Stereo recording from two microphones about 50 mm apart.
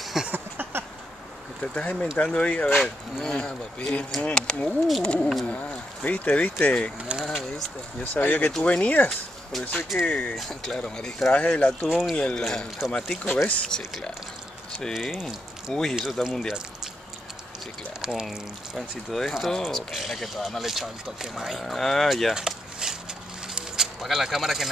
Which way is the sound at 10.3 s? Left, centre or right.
Centre.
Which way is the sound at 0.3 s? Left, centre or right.
Right.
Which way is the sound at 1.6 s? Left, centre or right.
Left.